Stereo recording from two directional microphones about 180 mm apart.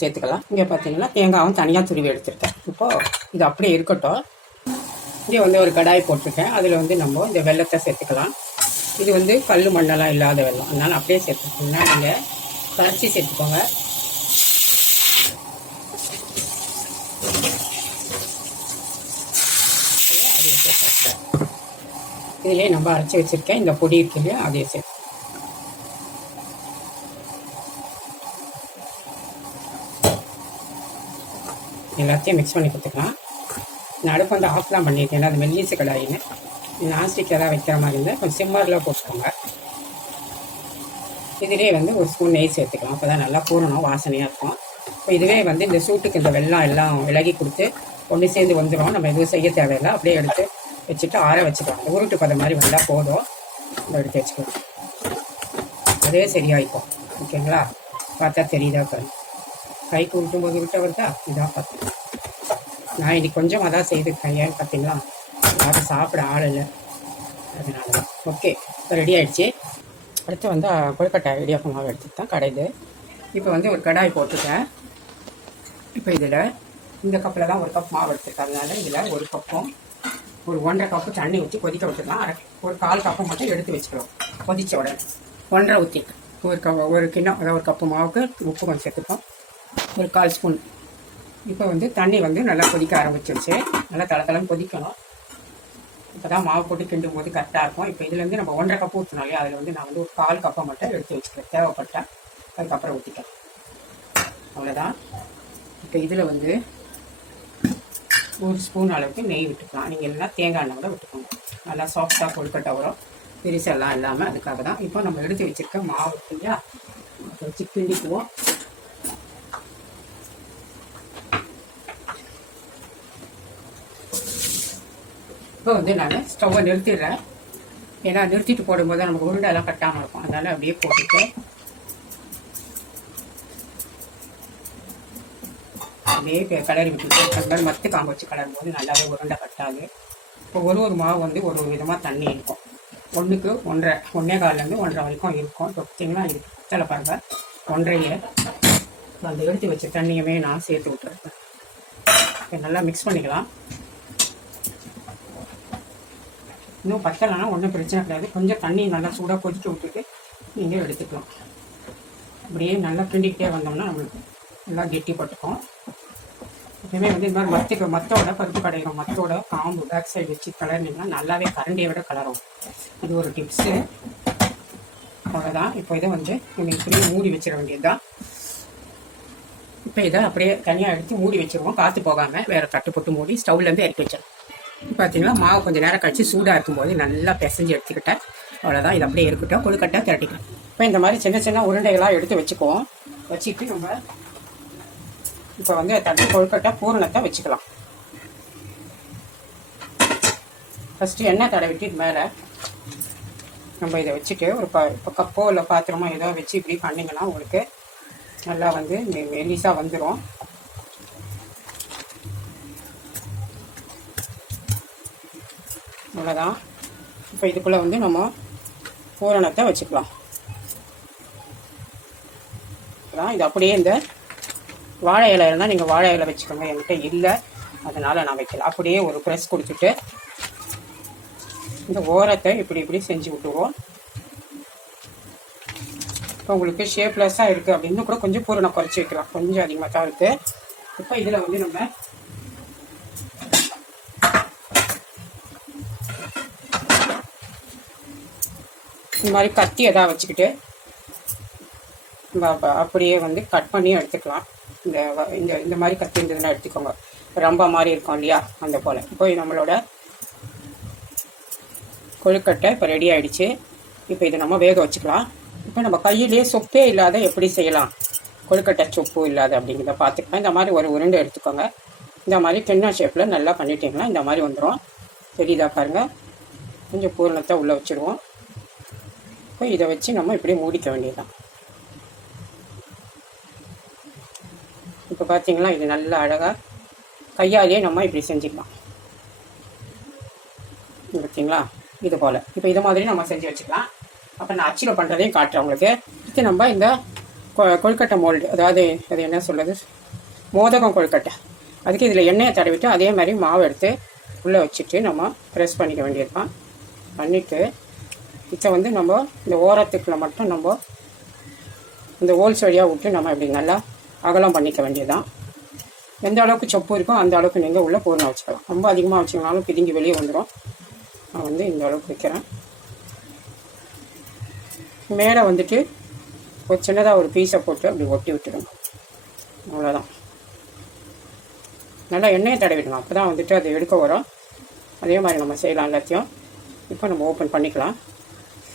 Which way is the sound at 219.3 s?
35° right (ahead or behind).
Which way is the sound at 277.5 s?
30° right (ahead or behind).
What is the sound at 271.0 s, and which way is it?
Speech, 30° right (ahead or behind).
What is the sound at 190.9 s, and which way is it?
A woman's voice, 35° right (ahead or behind).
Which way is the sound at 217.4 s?
35° right (ahead or behind).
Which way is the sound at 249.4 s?
30° right (ahead or behind).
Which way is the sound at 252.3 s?
20° right (ahead or behind).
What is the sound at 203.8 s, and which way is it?
A woman's voice, 15° right (ahead or behind).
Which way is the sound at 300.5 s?
30° right (ahead or behind).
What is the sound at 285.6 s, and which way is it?
Speech, 25° right (ahead or behind).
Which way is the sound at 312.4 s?
30° right (ahead or behind).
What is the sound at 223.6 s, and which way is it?
Speech, 30° right (ahead or behind).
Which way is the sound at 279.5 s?
25° right (ahead or behind).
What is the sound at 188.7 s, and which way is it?
Speech, 70° right (ahead or behind).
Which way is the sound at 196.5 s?
30° right (ahead or behind).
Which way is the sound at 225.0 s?
20° right (ahead or behind).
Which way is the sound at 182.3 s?
60° right (ahead or behind).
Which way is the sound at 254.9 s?
20° right (ahead or behind).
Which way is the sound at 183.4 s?
70° right (ahead or behind).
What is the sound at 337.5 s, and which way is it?
Speech, 25° right (ahead or behind).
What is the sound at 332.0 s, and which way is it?
Speech, 20° right (ahead or behind).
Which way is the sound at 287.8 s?
30° right (ahead or behind).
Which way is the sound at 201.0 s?
25° right (ahead or behind).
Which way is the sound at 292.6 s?
30° right (ahead or behind).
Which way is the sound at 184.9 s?
65° right (ahead or behind).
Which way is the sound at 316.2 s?
30° right (ahead or behind).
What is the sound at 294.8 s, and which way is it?
Speech, 30° right (ahead or behind).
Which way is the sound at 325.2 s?
30° right (ahead or behind).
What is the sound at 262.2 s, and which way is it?
Speech, 35° right (ahead or behind).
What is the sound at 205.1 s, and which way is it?
Speech, 30° right (ahead or behind).